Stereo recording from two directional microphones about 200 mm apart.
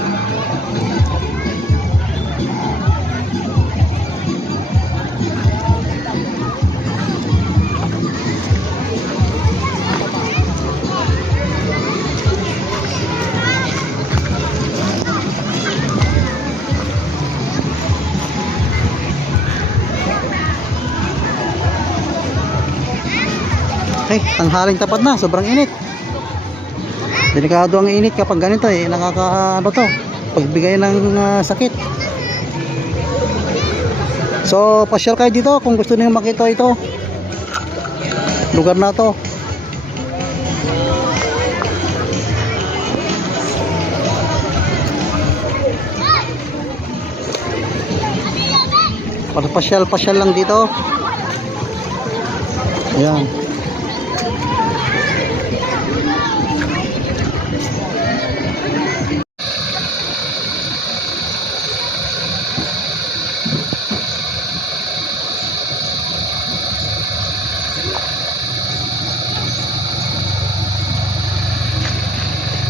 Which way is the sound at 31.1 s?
5° left (ahead or behind).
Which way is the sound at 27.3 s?
Centre (ahead or behind).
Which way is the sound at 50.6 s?
10° right (ahead or behind).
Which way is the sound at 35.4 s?
15° left (ahead or behind).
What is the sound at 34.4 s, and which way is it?
Speech, 10° left (ahead or behind).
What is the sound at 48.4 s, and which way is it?
Children playing, 55° left (ahead or behind).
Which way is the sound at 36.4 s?
10° left (ahead or behind).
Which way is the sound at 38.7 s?
10° left (ahead or behind).